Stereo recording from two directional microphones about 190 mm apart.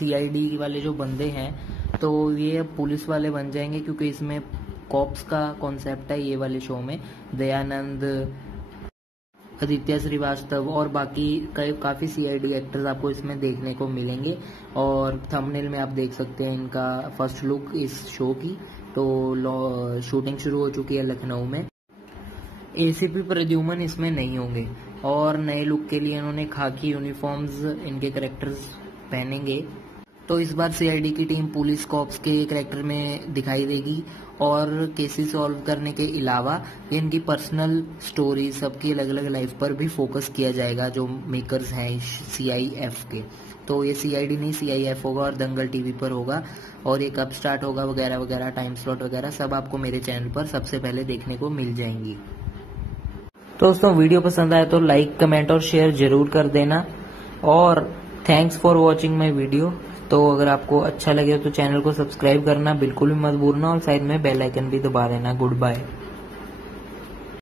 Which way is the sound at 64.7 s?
15° right (ahead or behind).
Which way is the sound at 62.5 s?
Centre (ahead or behind).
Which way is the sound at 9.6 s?
15° right (ahead or behind).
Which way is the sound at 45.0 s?
15° right (ahead or behind).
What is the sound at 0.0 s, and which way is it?
Speech, 15° right (ahead or behind).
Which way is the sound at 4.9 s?
Centre (ahead or behind).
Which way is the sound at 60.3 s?
15° right (ahead or behind).